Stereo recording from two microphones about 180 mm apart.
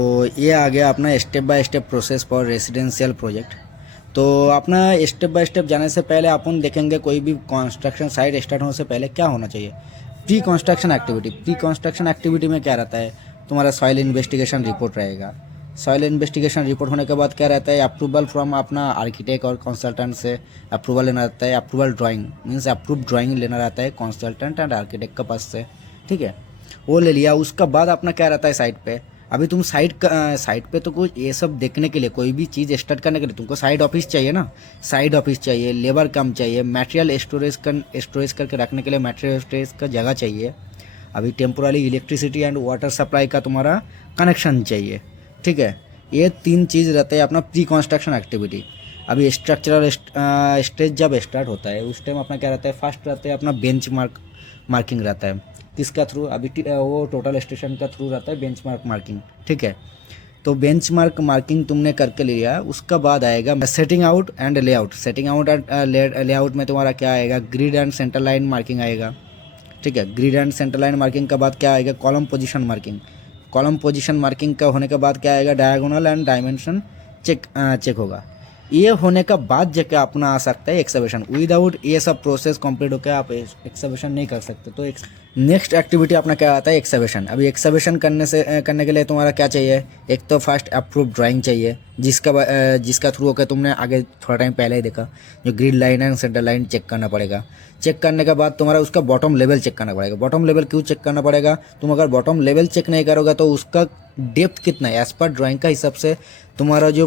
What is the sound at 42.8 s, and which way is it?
A man's voice, 40° left (ahead or behind).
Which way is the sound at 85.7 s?
40° left (ahead or behind).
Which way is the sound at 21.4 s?
35° left (ahead or behind).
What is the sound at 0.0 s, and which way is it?
Speech, 35° left (ahead or behind).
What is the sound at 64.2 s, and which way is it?
Speech, 45° left (ahead or behind).